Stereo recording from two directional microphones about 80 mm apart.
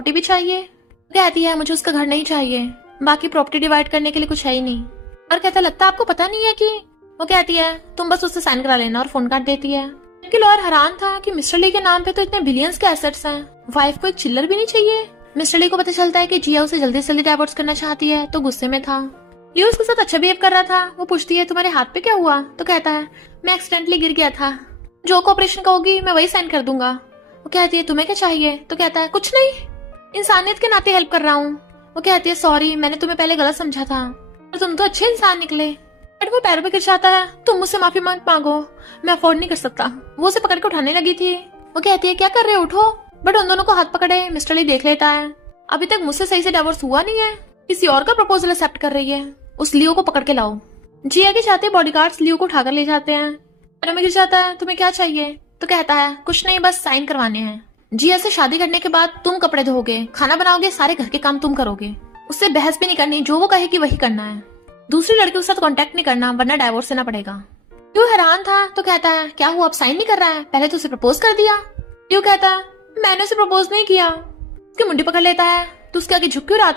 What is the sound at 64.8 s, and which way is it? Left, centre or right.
A woman's voice, left.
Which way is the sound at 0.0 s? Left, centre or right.
Left.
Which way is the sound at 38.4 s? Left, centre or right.
Left.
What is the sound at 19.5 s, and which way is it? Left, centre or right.
A woman's voice, left.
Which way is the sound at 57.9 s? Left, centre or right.
Left.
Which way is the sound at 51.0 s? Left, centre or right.
Left.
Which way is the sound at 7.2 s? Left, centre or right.
Left.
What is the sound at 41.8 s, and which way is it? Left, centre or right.
A woman's voice, left.